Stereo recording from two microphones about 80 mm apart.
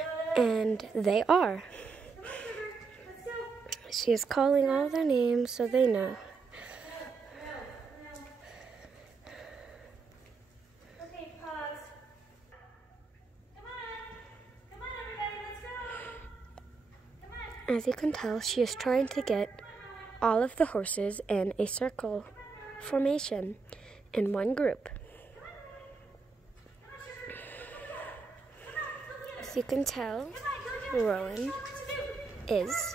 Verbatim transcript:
And they are. She is calling all their names so they know. Okay, pause. Come on. Come on, everybody, let's go. Come on. As you can tell, she is trying to get all of the horses in a circle formation in one group. As you can tell, Rowan is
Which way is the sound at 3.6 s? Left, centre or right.
Centre.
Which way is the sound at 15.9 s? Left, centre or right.
Left.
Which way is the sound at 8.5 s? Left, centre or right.
Centre.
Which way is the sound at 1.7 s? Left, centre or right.
Centre.